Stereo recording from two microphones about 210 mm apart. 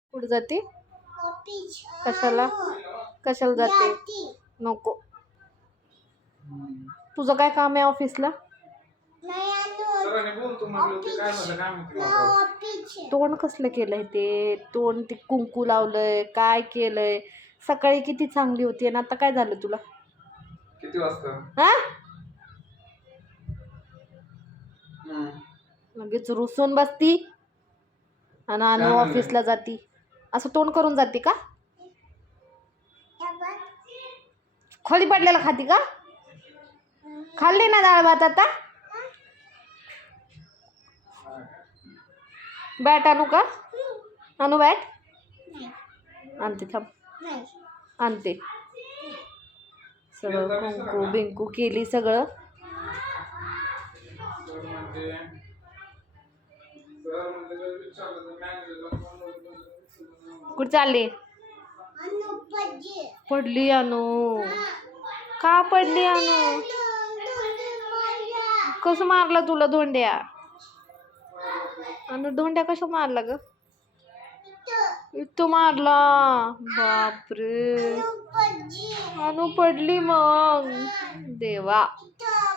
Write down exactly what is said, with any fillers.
कुठं जाते? कशाला कशाला जाते? नको. तुझं काय काम आहे ऑफिसला? तोंड कसलं केलंय ते? तोंड ते कुंकू लावलंय, काय केलंय? सकाळी किती चांगली होती आणि आता काय झालं तुला? किती वाजता? हा लगेच रुसून बसती आणि आणि ऑफिसला जाती. असं तोंड करून जाते का? खाली पडलेला खाती का? खाल्ली ना डाळ भात आता? बॅट आणू का? आणू बॅट? आणते थांब आणते. सगळं कुंकू बिंकू केली सगळं. कुठं चालली? पडली आणू. का पडली आणू? कसं मारला तुला धोंड्या? आणि धोंड्या कसं मारला ग? इथं मारला. बापरे. आणू पडली मग. देवा.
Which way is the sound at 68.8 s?
Centre (ahead or behind).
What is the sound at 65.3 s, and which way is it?
A woman's voice, centre (ahead or behind).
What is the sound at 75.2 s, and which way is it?
A woman's voice, centre (ahead or behind).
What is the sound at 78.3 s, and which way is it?
Child singing, 20° right (ahead or behind).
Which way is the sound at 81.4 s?
5° right (ahead or behind).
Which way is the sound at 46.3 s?
10° right (ahead or behind).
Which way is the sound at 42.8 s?
10° right (ahead or behind).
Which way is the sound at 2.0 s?
15° right (ahead or behind).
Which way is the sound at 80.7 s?
20° right (ahead or behind).